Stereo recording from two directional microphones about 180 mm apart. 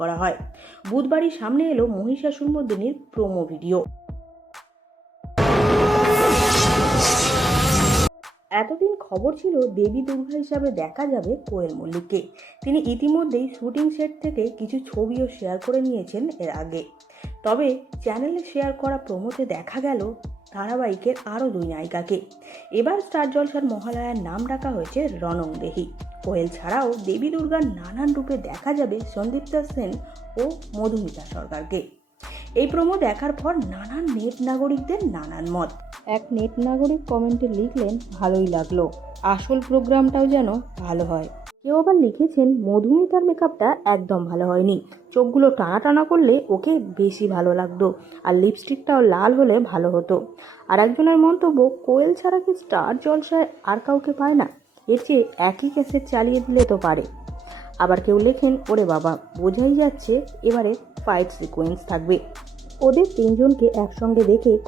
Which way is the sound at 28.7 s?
20° right (ahead or behind).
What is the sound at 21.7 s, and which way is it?
A woman's voice, 15° right (ahead or behind).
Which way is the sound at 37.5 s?
Centre (ahead or behind).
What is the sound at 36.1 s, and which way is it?
Speech, 30° right (ahead or behind).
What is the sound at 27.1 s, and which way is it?
A woman's voice, 10° right (ahead or behind).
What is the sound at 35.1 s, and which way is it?
Speech, 20° right (ahead or behind).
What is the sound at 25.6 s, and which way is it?
A woman's voice, 15° right (ahead or behind).